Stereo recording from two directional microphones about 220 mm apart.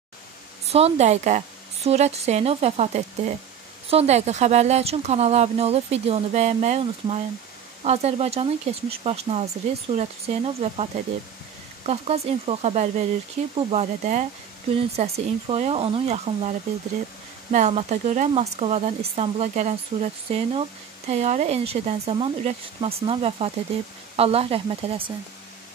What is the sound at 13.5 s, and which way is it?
Speech, 30° right (ahead or behind).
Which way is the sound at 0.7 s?
30° right (ahead or behind).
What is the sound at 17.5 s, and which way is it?
Speech, 35° right (ahead or behind).